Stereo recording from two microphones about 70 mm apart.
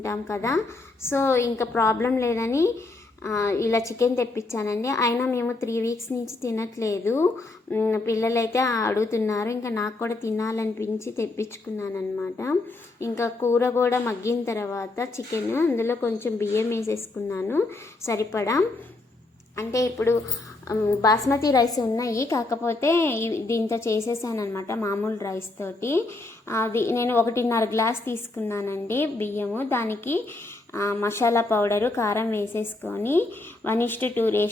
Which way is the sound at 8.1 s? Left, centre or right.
Left.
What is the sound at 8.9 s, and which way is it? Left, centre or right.
A woman's voice, left.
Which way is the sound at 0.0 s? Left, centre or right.
Left.